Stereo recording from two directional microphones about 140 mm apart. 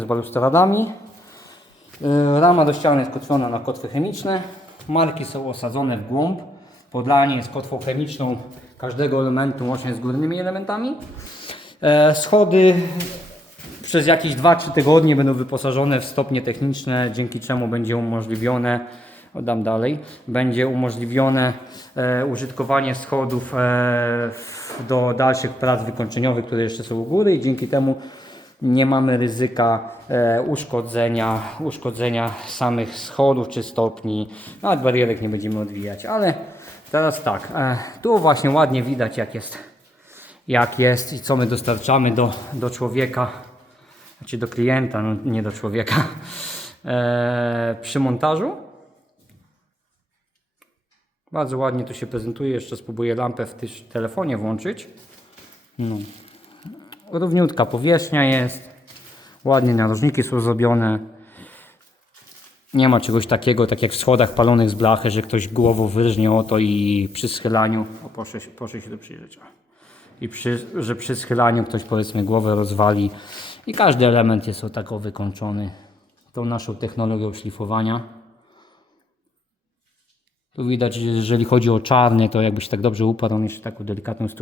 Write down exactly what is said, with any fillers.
z balustradami. Rama do ściany jest kotwiona na kotwy chemiczne. Marki są osadzone w głąb. Podlanie jest kotwą chemiczną każdego elementu łącznie z górnymi elementami. Schody przez jakieś dwa trzy tygodnie będą wyposażone w stopnie techniczne, dzięki czemu będzie umożliwione, oddam dalej, będzie umożliwione e, użytkowanie schodów e, do dalszych prac wykończeniowych, które jeszcze są u góry, i dzięki temu nie mamy ryzyka e, uszkodzenia, uszkodzenia samych schodów czy stopni. Nawet barierek nie będziemy odwijać, ale teraz tak, e, tu właśnie ładnie widać jak jest, jak jest i co my dostarczamy do, do człowieka, znaczy do klienta, no nie do człowieka, e, przy montażu. Bardzo ładnie tu się prezentuje. Jeszcze spróbuję lampę w telefonie włączyć. No. Równiutka powierzchnia jest. Ładnie narożniki są zrobione. Nie ma czegoś takiego, tak jak w schodach palonych z blachy, że ktoś głową wyrżnie o to i przy schylaniu, o proszę, proszę się tu przyjrzeć, i przy, że przy schylaniu ktoś powiedzmy głowę rozwali, i każdy element jest o tak wykończony tą naszą technologią szlifowania. Tu widać, że jeżeli chodzi o czarny, to jakbyś tak dobrze uparł, on jeszcze taką delikatną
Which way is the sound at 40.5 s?
10° left (ahead or behind).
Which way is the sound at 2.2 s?
55° left (ahead or behind).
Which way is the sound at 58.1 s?
15° left (ahead or behind).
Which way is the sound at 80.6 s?
40° left (ahead or behind).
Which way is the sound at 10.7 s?
5° left (ahead or behind).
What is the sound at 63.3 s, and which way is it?
Speech, 40° left (ahead or behind).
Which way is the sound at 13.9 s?
35° left (ahead or behind).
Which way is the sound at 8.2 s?
45° left (ahead or behind).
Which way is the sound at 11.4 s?
35° left (ahead or behind).